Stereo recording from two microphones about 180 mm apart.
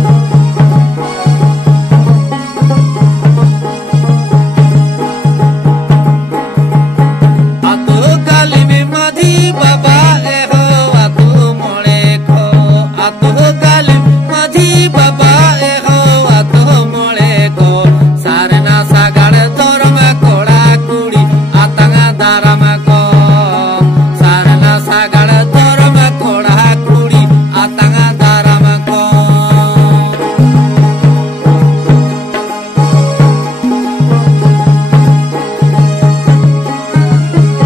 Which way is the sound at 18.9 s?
75° right (ahead or behind).